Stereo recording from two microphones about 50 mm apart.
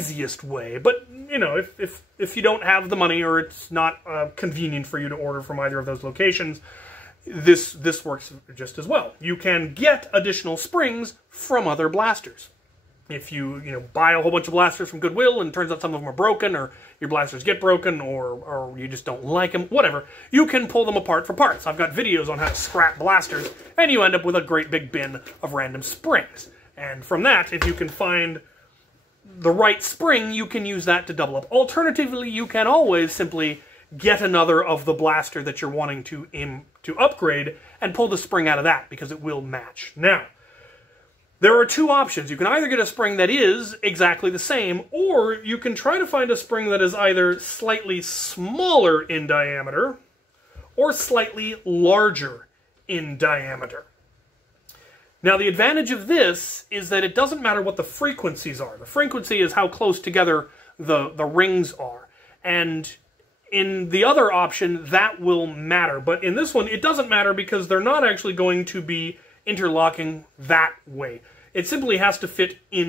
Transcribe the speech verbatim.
easiest way. But, you know, if, if, if you don't have the money or it's not uh, convenient for you to order from either of those locations, this, this works just as well. You can get additional springs from other blasters. If you, you know, buy a whole bunch of blasters from Goodwill and it turns out some of them are broken, or your blasters get broken, or, or you just don't like them, whatever, you can pull them apart for parts. I've got videos on how to scrap blasters, and you end up with a great big bin of random springs. And from that, if you can find the right spring, you can use that to double up. Alternatively, you can always simply get another of the blaster that you're wanting to, im to upgrade and pull the spring out of that, because it will match. Now, there are two options. You can either get a spring that is exactly the same, or you can try to find a spring that is either slightly smaller in diameter or slightly larger in diameter. Now, the advantage of this is that it doesn't matter what the frequencies are. The frequency is how close together the, the rings are. And in the other option, that will matter. But in this one, it doesn't matter because they're not actually going to be interlocking that way. It simply has to fit in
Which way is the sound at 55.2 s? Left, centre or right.
Left.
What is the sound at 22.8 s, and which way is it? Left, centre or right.
Speech, left.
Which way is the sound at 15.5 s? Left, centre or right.
Left.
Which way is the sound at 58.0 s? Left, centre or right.
Left.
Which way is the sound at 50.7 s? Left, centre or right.
Left.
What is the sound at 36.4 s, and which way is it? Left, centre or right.
Speech, left.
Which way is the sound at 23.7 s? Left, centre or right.
Left.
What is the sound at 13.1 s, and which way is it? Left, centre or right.
Speech, left.